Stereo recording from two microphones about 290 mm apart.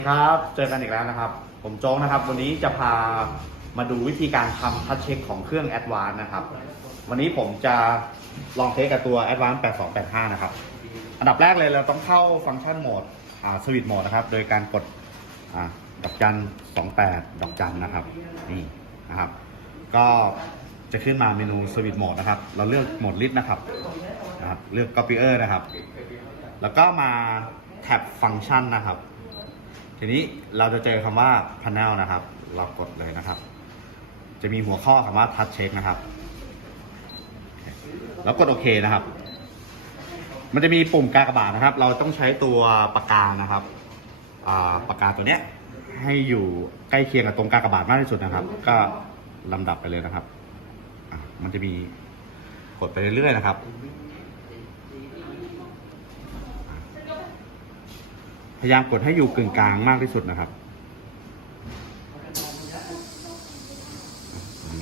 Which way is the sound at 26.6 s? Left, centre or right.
Right.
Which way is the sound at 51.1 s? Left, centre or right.
Right.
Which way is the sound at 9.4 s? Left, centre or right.
Right.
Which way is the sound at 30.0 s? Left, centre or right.
Right.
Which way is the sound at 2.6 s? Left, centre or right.
Centre.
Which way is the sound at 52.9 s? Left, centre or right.
Right.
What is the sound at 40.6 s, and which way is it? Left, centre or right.
Speech, right.